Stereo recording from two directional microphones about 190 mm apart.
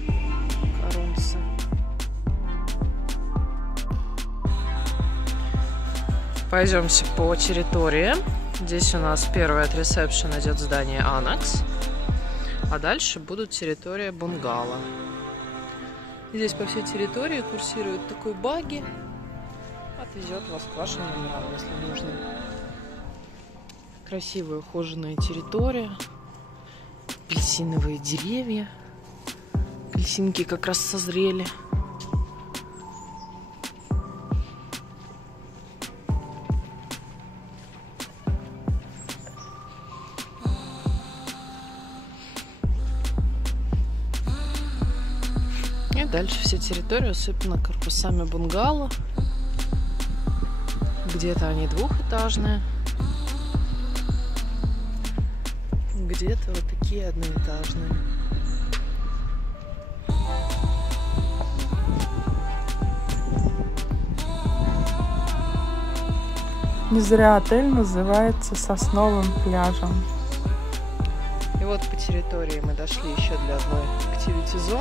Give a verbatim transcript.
Коронцы. Пойдемте по территории. Здесь у нас первый от ресепшн идет здание Аннекс, а дальше будут территория бунгало. Здесь по всей территории курсирует такой багги, отвезет вас к вашим номерам, если нужно. Красивая ухоженная территория, апельсиновые деревья, апельсинки как раз созрели. И дальше вся территория усыпана корпусами бунгало. Где-то они двухэтажные, где-то вот такие одноэтажные. Не зря отель называется Сосновым пляжем. И вот по территории мы дошли еще для одной активити-зоны.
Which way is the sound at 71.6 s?
20° right (ahead or behind).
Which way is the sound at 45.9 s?
20° right (ahead or behind).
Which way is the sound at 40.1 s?
Centre (ahead or behind).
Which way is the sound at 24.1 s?
30° right (ahead or behind).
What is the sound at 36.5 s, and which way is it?
Music, 10° right (ahead or behind).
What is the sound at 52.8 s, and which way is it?
Music, centre (ahead or behind).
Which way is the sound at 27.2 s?
20° right (ahead or behind).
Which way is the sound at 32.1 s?
Centre (ahead or behind).